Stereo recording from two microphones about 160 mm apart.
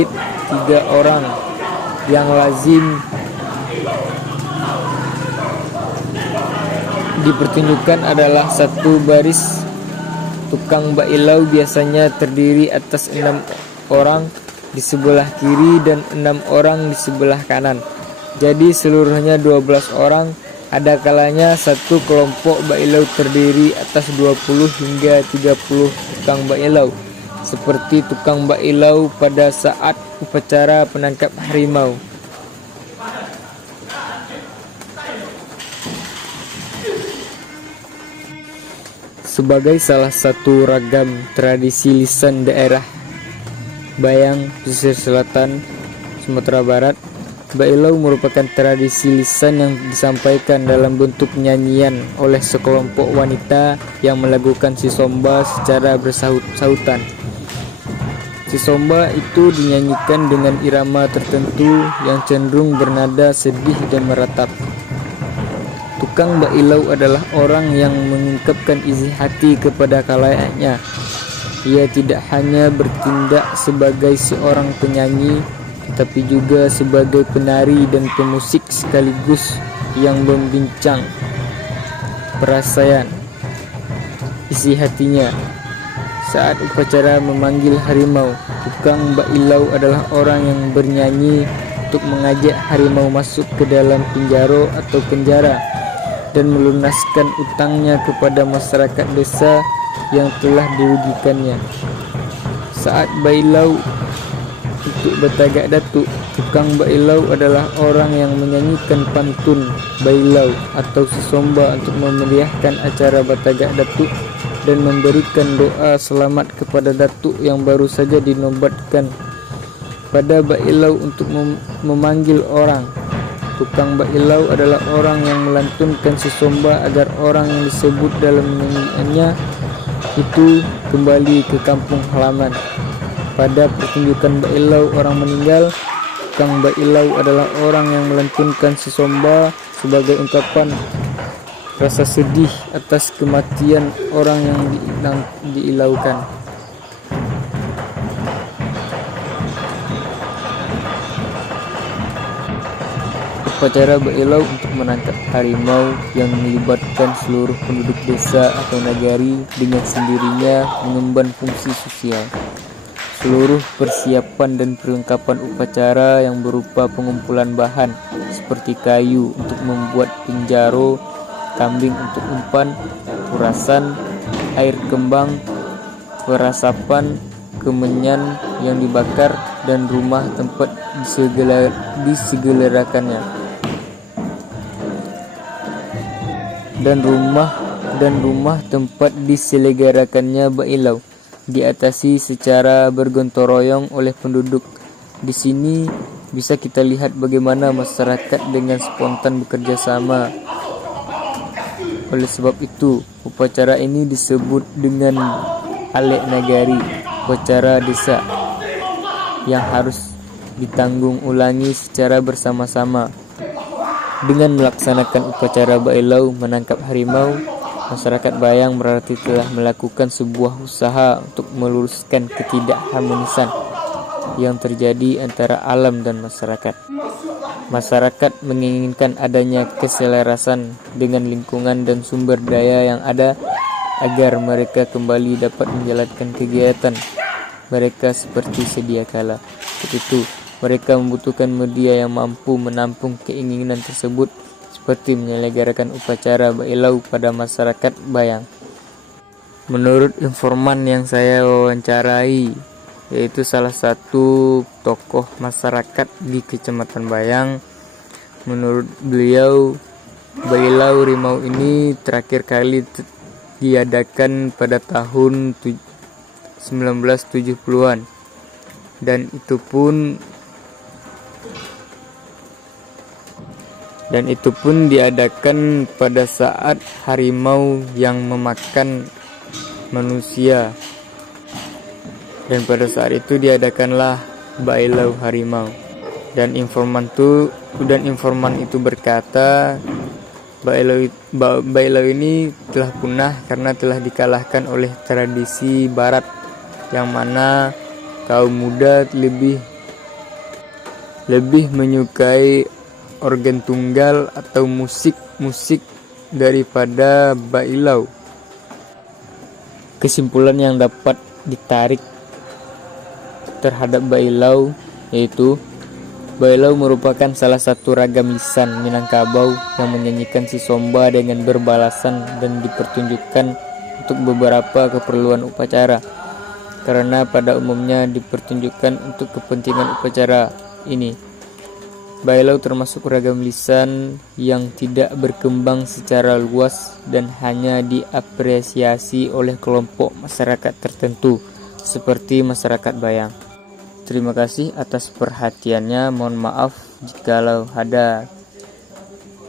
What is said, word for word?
Tiga orang yang lazim dipertunjukkan adalah satu baris tukang bailau biasanya terdiri atas enam orang di sebelah kiri dan enam orang di sebelah kanan. Jadi seluruhnya dua belas orang. Ada kalanya satu kelompok bailau terdiri atas dua puluh hingga tiga puluh tukang bailau, seperti tukang bailau pada saat upacara penangkap harimau. Sebagai salah satu ragam tradisi lisan daerah Bayang pesisir selatan Sumatera Barat, bailau merupakan tradisi lisan yang disampaikan dalam bentuk nyanyian oleh sekelompok wanita yang melakukan sisomba secara bersahut-sahutan. Sisomba itu dinyanyikan dengan irama tertentu yang cenderung bernada sedih dan meratap. Tukang bailau adalah orang yang mengungkapkan isi hati kepada khalayaknya. Ia tidak hanya bertindak sebagai seorang penyanyi, tapi juga sebagai penari dan pemusik sekaligus yang membincang perasaan isi hatinya. Saat upacara memanggil harimau, tukang bailau adalah orang yang bernyanyi untuk mengajak harimau masuk ke dalam penjara atau penjara dan melunaskan utangnya kepada masyarakat desa yang telah dirugikannya. Saat bailau untuk bertagak datuk, tukang bailau adalah orang yang menyanyikan pantun bailau atau sisomba untuk memeriahkan acara bertagak datuk dan memberikan doa selamat kepada datuk yang baru saja dinobatkan. Pada bailau untuk mem memanggil orang, tukang bailau adalah orang yang melantunkan sisomba agar orang yang disebut dalam nyanyiannya itu kembali ke kampung halaman. Pada pertunjukan bailau orang meninggal, tukang bailau adalah orang yang melantunkan sisomba sebagai ungkapan rasa sedih atas kematian orang yang diilaukan. Upacara bailau untuk menangkap harimau yang melibatkan seluruh penduduk desa atau nagari dengan sendirinya mengemban fungsi sosial. Seluruh persiapan dan perlengkapan upacara yang berupa pengumpulan bahan seperti kayu untuk membuat pinjaro, kambing untuk umpan, urasan, air kembang, peresapan, kemenyan yang dibakar, dan rumah tempat disegelerakannya. Dan rumah dan rumah tempat diselenggarakannya Bailau diatasi secara bergotong royong oleh penduduk. Di sini bisa kita lihat bagaimana masyarakat dengan spontan bekerja sama. Oleh sebab itu, upacara ini disebut dengan Alek Nagari, upacara desa, yang harus ditanggung ulangi secara bersama-sama. Dengan melaksanakan upacara Bailau menangkap harimau, masyarakat Bayang berarti telah melakukan sebuah usaha untuk meluruskan ketidakharmonisan yang terjadi antara alam dan masyarakat. Masyarakat menginginkan adanya keselarasan dengan lingkungan dan sumber daya yang ada agar mereka kembali dapat menjalankan kegiatan mereka seperti sedia kala. Untuk itu, mereka membutuhkan media yang mampu menampung keinginan tersebut, seperti menyelenggarakan upacara Bailau pada masyarakat Bayang. Menurut informan yang saya wawancarai, yaitu salah satu tokoh masyarakat di Kecamatan Bayang, menurut beliau Bailau Rimau ini terakhir kali diadakan pada tahun sembilan belas tujuh puluhan, dan itu pun dan itu pun diadakan pada saat harimau yang memakan manusia. Dan pada saat itu diadakanlah Bailau Harimau. Dan informan itu dan informan itu berkata, Bailau, Bailau ini telah punah karena telah dikalahkan oleh tradisi barat, yang mana kaum muda lebih lebih menyukai organ tunggal atau musik-musik daripada Bailau. Kesimpulan yang dapat ditarik terhadap Bailau yaitu Bailau merupakan salah satu ragam lisan Minangkabau yang menyanyikan si Somba dengan berbalasan dan dipertunjukkan untuk beberapa keperluan upacara, karena pada umumnya dipertunjukkan untuk kepentingan upacara ini. Bailau termasuk ragam lisan yang tidak berkembang secara luas dan hanya diapresiasi oleh kelompok masyarakat tertentu seperti masyarakat Bayang. Terima kasih atas perhatiannya. Mohon maaf jikalau ada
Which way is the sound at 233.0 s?
35° left (ahead or behind).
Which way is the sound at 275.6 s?
20° left (ahead or behind).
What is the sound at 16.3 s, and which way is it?
Speech, 40° left (ahead or behind).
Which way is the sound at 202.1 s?
30° left (ahead or behind).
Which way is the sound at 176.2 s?
35° left (ahead or behind).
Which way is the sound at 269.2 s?
20° left (ahead or behind).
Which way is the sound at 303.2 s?
20° left (ahead or behind).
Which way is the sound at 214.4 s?
45° left (ahead or behind).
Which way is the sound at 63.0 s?
60° left (ahead or behind).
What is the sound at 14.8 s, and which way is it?
Speech, 45° left (ahead or behind).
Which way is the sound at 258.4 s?
20° left (ahead or behind).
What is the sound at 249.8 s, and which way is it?
Speech, 50° left (ahead or behind).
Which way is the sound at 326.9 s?
45° left (ahead or behind).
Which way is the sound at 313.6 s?
40° left (ahead or behind).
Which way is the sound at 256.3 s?
30° left (ahead or behind).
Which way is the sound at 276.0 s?
30° left (ahead or behind).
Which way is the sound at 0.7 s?
50° left (ahead or behind).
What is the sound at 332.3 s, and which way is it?
A man's voice, 45° left (ahead or behind).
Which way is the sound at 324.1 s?
45° left (ahead or behind).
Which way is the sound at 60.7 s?
60° left (ahead or behind).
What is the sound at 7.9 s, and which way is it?
Speech, 45° left (ahead or behind).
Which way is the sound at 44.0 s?
65° left (ahead or behind).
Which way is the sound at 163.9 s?
40° left (ahead or behind).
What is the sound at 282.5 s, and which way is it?
A man's voice, 30° left (ahead or behind).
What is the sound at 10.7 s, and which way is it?
Speech, 45° left (ahead or behind).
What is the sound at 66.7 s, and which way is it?
Speech, 75° left (ahead or behind).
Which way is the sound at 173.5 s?
35° left (ahead or behind).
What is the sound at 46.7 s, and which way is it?
Speech, 60° left (ahead or behind).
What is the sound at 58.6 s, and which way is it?
Speech, 60° left (ahead or behind).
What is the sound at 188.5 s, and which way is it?
A man's voice, 40° left (ahead or behind).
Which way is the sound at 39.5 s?
80° left.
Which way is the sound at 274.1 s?
30° left (ahead or behind).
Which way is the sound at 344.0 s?
25° left (ahead or behind).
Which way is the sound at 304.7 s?
5° left (ahead or behind).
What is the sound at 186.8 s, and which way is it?
Speech, 45° left (ahead or behind).